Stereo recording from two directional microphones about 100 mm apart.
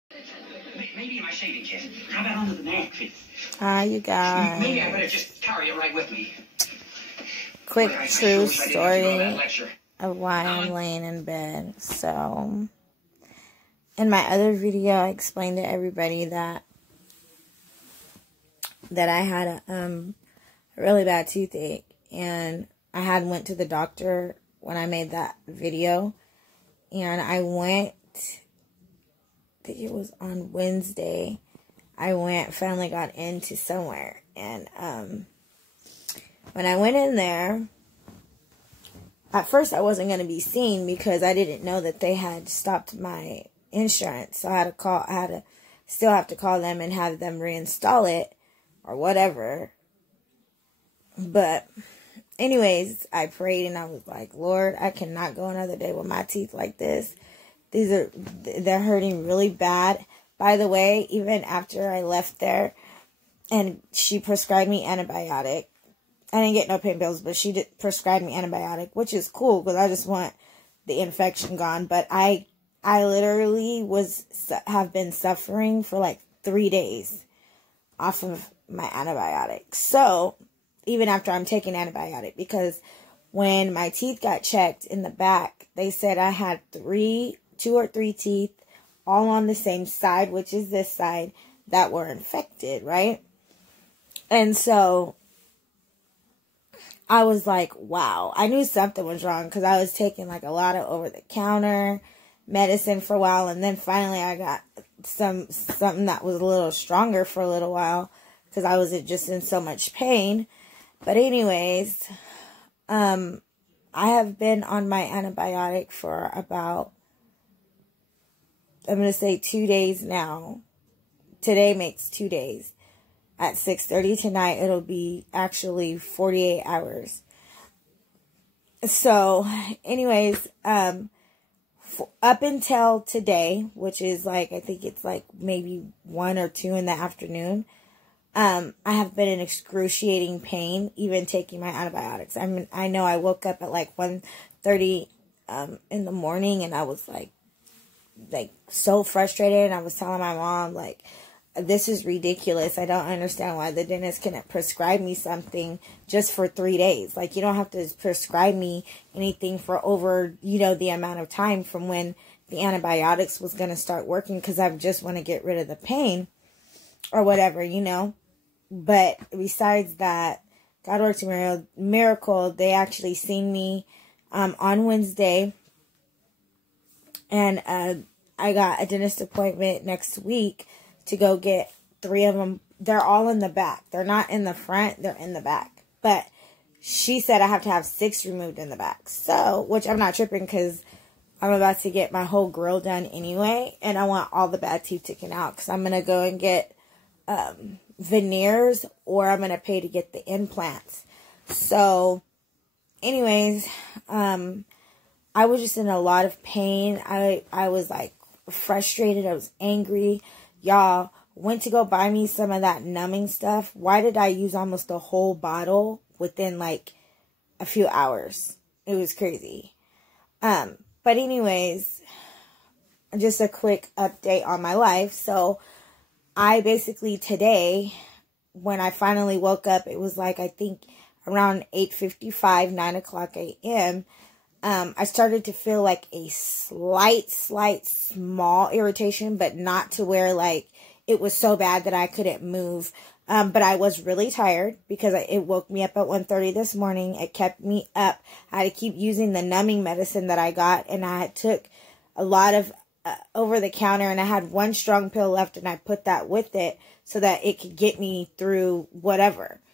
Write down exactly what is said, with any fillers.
Maybe my shaving kit. How about under the mattress? Hi, you guys. Maybe I better just carry it right with me. Quick Boy, true story of why I'm laying in bed. So, in my other video, I explained to everybody that that I had a, um, a really bad toothache, and I had went to the doctor when I made that video, and I went, I think it was on Wednesday, I went, finally got into somewhere, and, um, when I went in there, at first I wasn't going to be seen because I didn't know that they had stopped my insurance, so I had to call, I had to still have to call them and have them reinstall it, or whatever. But anyways, I prayed and I was like, Lord, I cannot go another day with my teeth like this. These are, they're hurting really bad. By the way, even after I left there and she prescribed me antibiotic, I didn't get no pain pills, but she did prescribe me antibiotic, which is cool because I just want the infection gone. But I, I literally was, have been suffering for like three days off of my antibiotics. So, even after I'm taking antibiotic, because when my teeth got checked in the back, they said I had three, two or three teeth all on the same side, which is this side, that were infected, right? And so, I was like, wow, I knew something was wrong because I was taking like a lot of over-the-counter medicine for a while, and then finally I got some something that was a little stronger for a little while because I was just in so much pain. But anyways, um, I have been on my antibiotic for about, I'm going to say two days now. Today makes two days. At six thirty tonight, it'll be actually forty-eight hours. So, anyways, um, for, up until today, which is like, I think it's like maybe one or two in the afternoon, Um, I have been in excruciating pain, even taking my antibiotics. I mean, I know I woke up at like one thirty, um, in the morning, and I was like, like, so frustrated, and I was telling my mom, like, this is ridiculous. I don't understand why the dentist couldn't prescribe me something just for three days. Like, you don't have to prescribe me anything for over, you know, the amount of time from when the antibiotics was going to start working, because I just want to get rid of the pain or whatever, you know. But besides that, God works a miracle. They actually seen me um, on Wednesday, and uh, I got a dentist appointment next week to go get three of them. They're all in the back. They're not in the front. They're in the back. But she said I have to have six removed in the back. So, which I'm not tripping because I'm about to get my whole grill done anyway, and I want all the bad teeth taken out because I'm going to go and get um, veneers, or I'm going to pay to get the implants. So, anyways, um, I was just in a lot of pain. I, I was like frustrated. I was angry. Y'all, went to go buy me some of that numbing stuff. Why did I use almost a whole bottle within like a few hours? It was crazy. Um, but anyways, just a quick update on my life. So I basically today, when I finally woke up, it was like, I think around eight fifty-five, nine o'clock a m Um, I started to feel like a slight, slight, small irritation, but not to where like it was so bad that I couldn't move. Um, but I was really tired because it woke me up at one thirty this morning. It kept me up. I had to keep using the numbing medicine that I got, and I took a lot of uh, over the counter, and I had one strong pill left, and I put that with it so that it could get me through whatever.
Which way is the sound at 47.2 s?
30° left (ahead or behind).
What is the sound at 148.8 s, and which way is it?
A woman's voice, 25° left (ahead or behind).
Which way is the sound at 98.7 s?
35° left (ahead or behind).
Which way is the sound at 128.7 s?
20° left (ahead or behind).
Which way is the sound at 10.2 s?
25° left (ahead or behind).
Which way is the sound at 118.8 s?
20° left (ahead or behind).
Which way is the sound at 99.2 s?
50° left (ahead or behind).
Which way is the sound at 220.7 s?
20° left (ahead or behind).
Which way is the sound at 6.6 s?
30° left (ahead or behind).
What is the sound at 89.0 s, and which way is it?
Speech, 45° left (ahead or behind).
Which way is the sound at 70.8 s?
35° left (ahead or behind).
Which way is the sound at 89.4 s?
30° left (ahead or behind).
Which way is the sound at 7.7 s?
30° left (ahead or behind).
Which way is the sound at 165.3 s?
30° left (ahead or behind).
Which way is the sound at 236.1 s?
20° left (ahead or behind).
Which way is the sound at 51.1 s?
25° left (ahead or behind).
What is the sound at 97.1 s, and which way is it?
Speech, 30° left (ahead or behind).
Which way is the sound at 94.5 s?
20° left (ahead or behind).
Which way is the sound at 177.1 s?
25° left (ahead or behind).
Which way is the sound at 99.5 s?
30° left (ahead or behind).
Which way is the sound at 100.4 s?
20° left (ahead or behind).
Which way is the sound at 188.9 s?
30° left (ahead or behind).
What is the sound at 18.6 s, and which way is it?
A woman's voice, 25° left (ahead or behind).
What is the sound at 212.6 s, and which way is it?
Speech, 20° left (ahead or behind).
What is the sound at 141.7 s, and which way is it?
A woman's voice, 20° left (ahead or behind).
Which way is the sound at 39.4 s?
20° left (ahead or behind).